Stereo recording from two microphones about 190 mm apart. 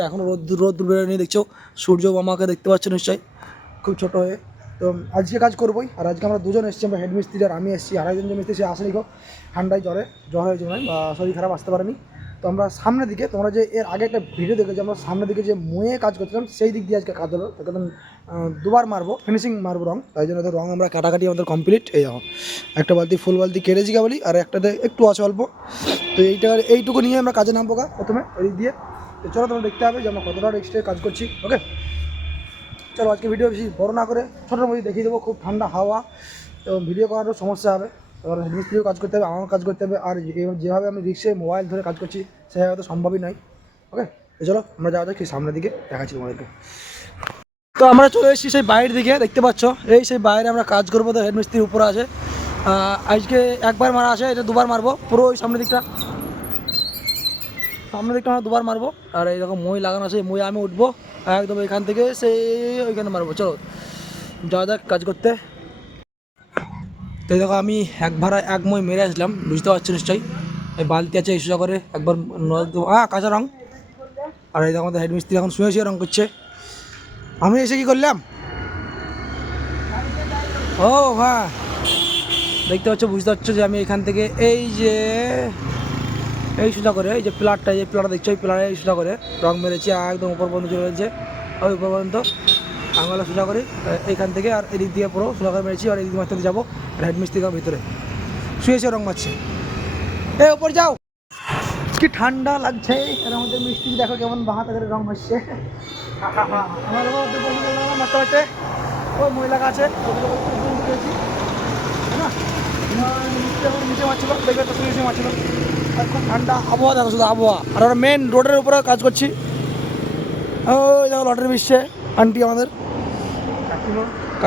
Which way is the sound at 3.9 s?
40° right (ahead or behind).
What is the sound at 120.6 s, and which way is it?
Speech, 10° left (ahead or behind).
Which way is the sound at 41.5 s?
5° right (ahead or behind).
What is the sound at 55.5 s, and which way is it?
Speech, 10° left (ahead or behind).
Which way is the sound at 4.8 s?
5° right (ahead or behind).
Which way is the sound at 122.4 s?
20° left (ahead or behind).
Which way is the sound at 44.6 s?
15° right (ahead or behind).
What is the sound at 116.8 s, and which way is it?
Speech, 25° right (ahead or behind).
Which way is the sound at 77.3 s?
Centre (ahead or behind).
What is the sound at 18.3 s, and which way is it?
Speech, 10° right (ahead or behind).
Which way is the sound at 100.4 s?
5° right (ahead or behind).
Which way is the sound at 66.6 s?
Centre (ahead or behind).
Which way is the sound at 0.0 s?
30° right (ahead or behind).